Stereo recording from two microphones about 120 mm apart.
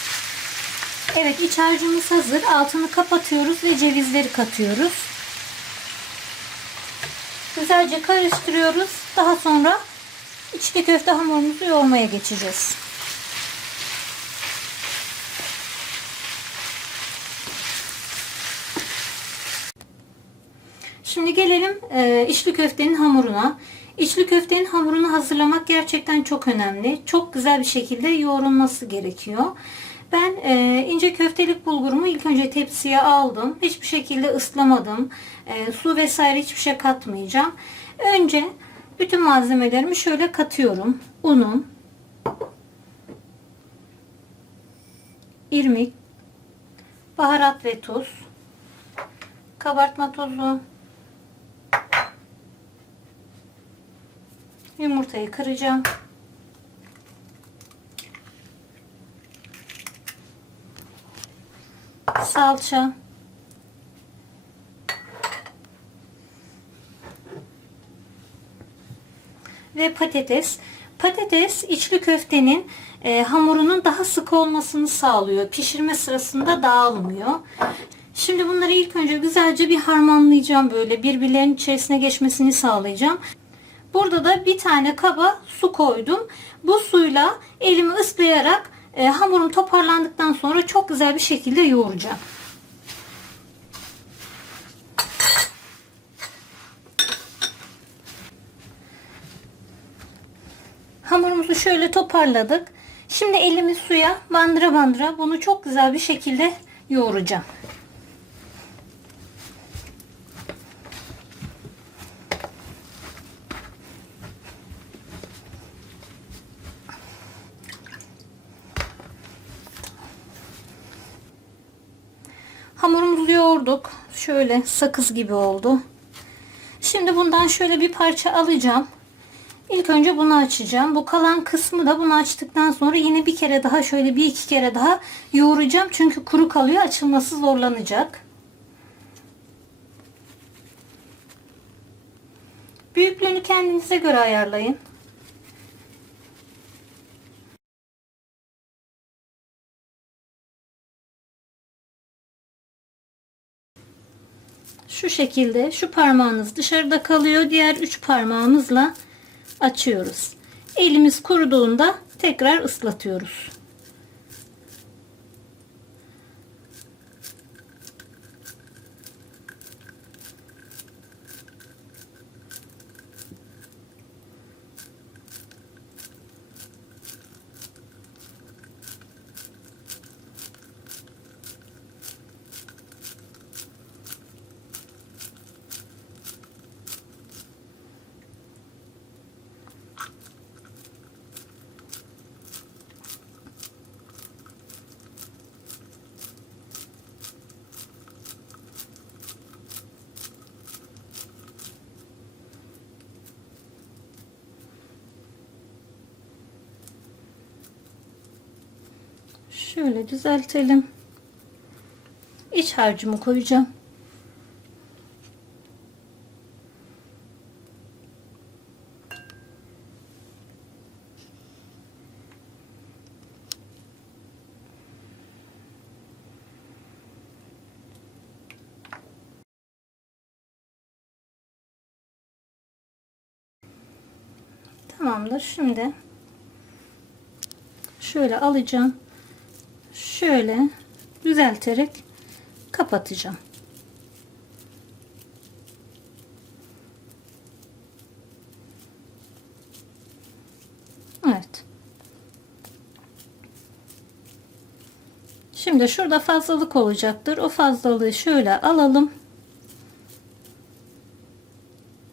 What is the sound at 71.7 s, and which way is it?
Speech, 25° left (ahead or behind).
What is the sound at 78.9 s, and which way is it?
Speech, 25° left (ahead or behind).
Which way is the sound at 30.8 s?
25° left (ahead or behind).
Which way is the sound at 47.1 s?
25° left (ahead or behind).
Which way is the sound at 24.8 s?
30° left (ahead or behind).